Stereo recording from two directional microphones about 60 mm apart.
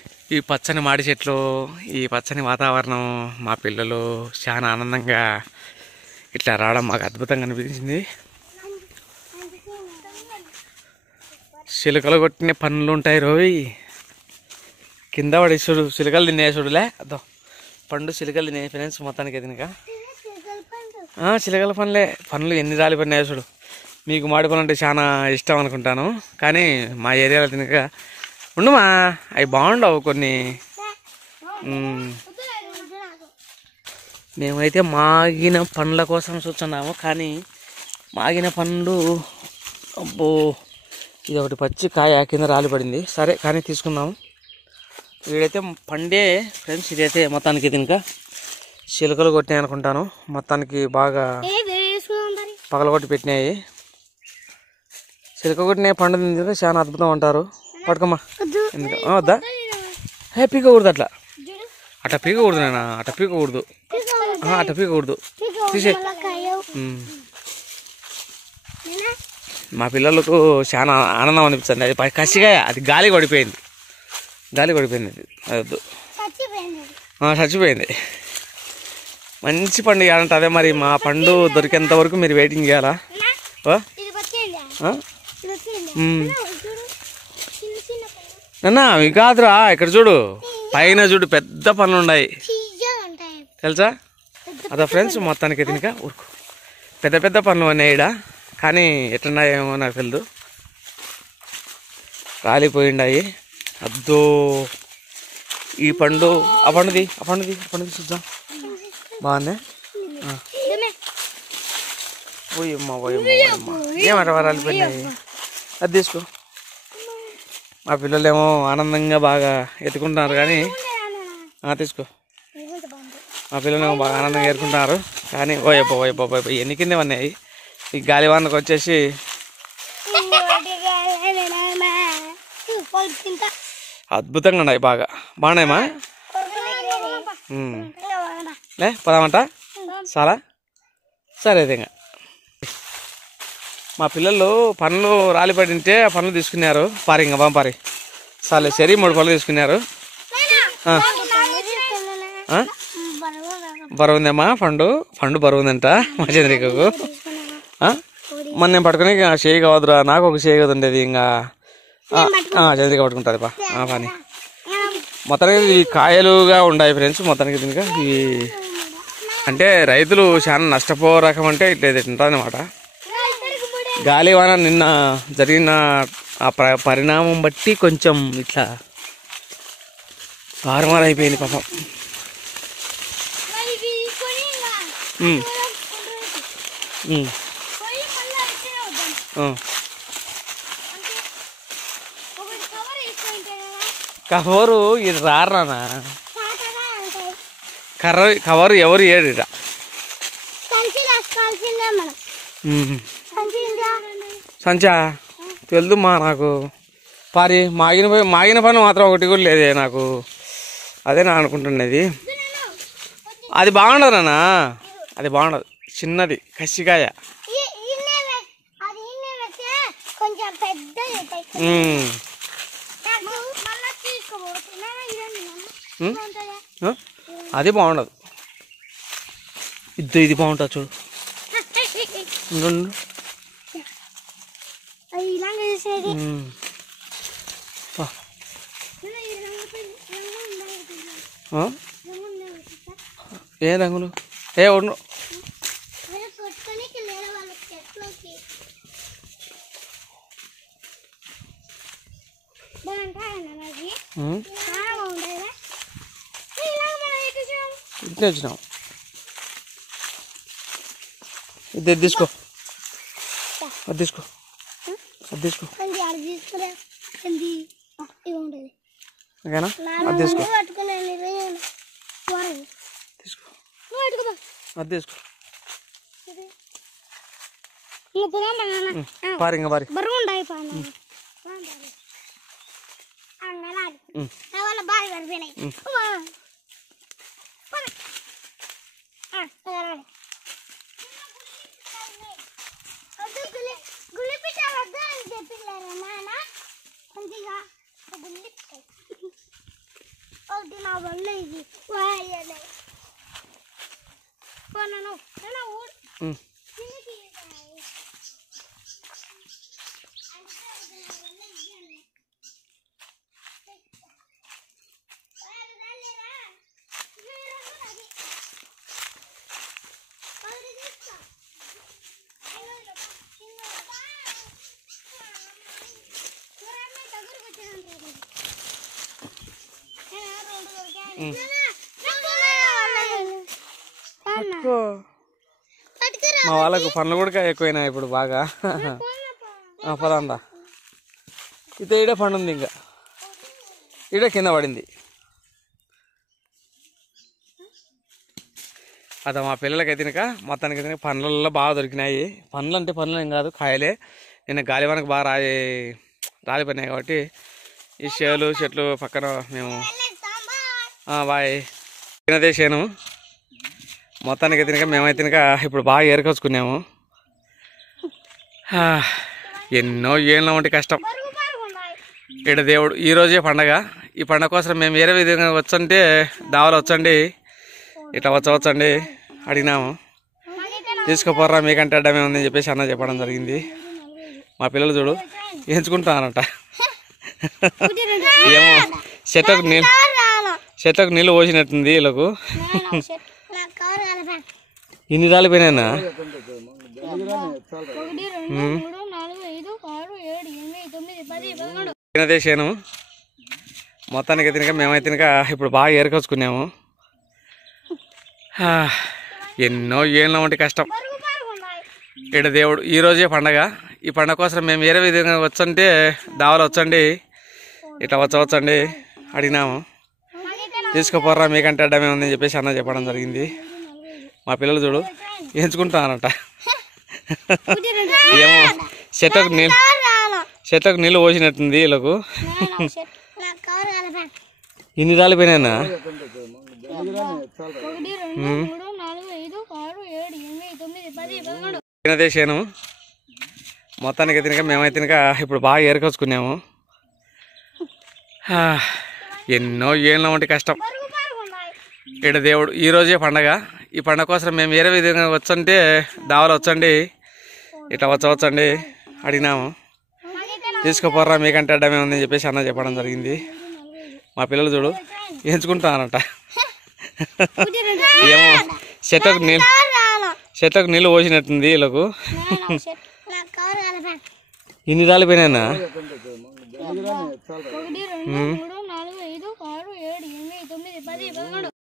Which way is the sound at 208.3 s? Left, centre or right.
Left.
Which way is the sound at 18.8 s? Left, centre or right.
Centre.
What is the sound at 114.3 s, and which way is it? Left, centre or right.
Speech, centre.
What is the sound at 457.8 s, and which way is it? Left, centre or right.
Speech, centre.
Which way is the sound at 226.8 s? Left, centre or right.
Right.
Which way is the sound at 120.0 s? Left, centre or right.
Centre.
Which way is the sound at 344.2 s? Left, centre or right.
Left.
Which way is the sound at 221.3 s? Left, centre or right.
Centre.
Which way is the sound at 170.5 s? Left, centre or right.
Left.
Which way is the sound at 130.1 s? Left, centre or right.
Left.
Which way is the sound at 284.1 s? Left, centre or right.
Left.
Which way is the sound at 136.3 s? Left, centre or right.
Centre.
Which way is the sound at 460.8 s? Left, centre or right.
Left.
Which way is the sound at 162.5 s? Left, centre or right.
Left.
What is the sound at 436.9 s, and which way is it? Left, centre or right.
Speech, right.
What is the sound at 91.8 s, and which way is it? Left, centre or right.
Speech, centre.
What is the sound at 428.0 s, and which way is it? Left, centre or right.
Children playing, left.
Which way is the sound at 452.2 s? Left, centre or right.
Centre.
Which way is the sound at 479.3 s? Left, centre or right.
Right.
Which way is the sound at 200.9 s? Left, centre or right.
Right.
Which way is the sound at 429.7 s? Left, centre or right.
Left.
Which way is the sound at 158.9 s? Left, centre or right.
Left.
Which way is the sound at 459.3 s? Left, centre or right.
Left.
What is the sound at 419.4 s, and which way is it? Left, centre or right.
Speech, left.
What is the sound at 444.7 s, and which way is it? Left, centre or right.
Speech, left.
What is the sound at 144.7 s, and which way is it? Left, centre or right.
Speech, centre.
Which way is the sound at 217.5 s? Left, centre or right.
Left.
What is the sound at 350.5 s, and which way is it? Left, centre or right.
Speech, left.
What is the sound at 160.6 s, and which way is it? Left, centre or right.
Speech, left.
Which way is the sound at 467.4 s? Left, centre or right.
Centre.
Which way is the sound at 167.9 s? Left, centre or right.
Left.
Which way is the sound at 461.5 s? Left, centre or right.
Left.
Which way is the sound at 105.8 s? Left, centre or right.
Left.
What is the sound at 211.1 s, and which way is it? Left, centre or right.
Speech, left.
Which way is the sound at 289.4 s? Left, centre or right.
Left.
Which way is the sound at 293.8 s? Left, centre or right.
Centre.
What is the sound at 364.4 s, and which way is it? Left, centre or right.
A man's voice, left.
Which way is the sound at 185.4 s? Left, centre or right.
Centre.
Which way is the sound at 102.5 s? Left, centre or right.
Left.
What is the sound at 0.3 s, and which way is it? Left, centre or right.
Speech, centre.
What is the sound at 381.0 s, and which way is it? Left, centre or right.
Speech, left.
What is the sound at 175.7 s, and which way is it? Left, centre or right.
Speech, left.